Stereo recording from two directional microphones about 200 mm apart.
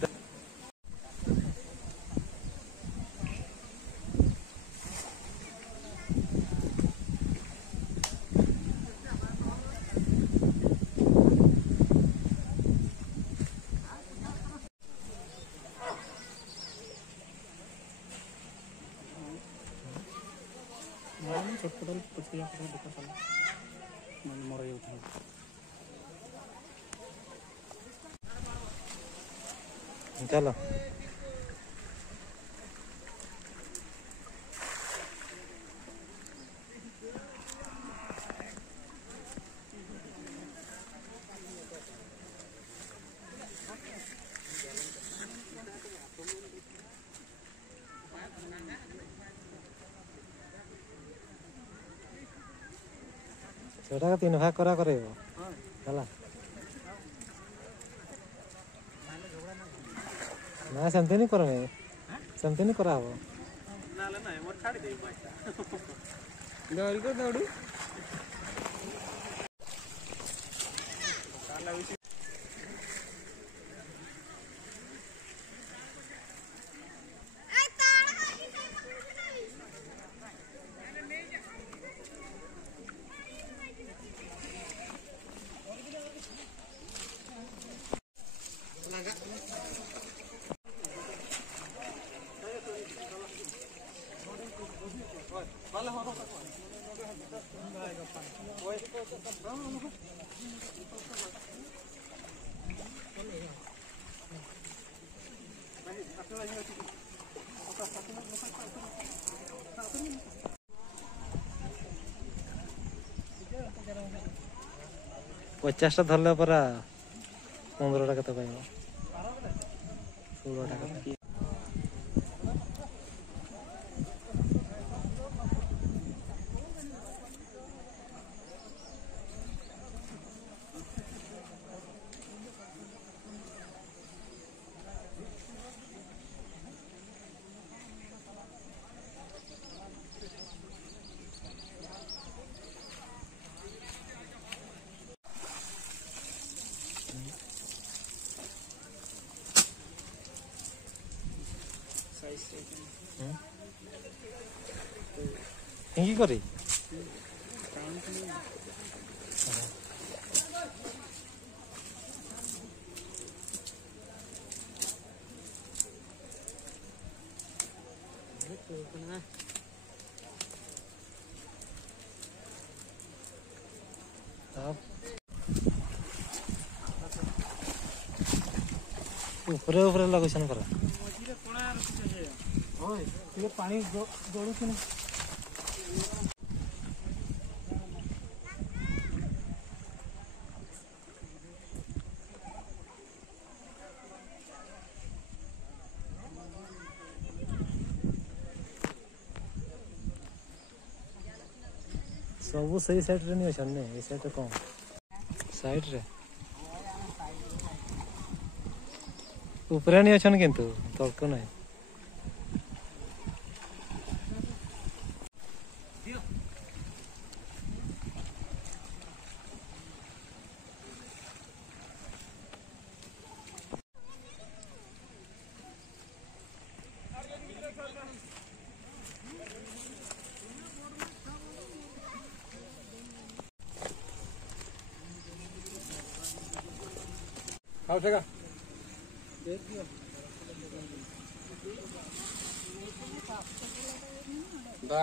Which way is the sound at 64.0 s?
Centre (ahead or behind).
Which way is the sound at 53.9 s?
20° right (ahead or behind).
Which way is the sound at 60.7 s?
25° right (ahead or behind).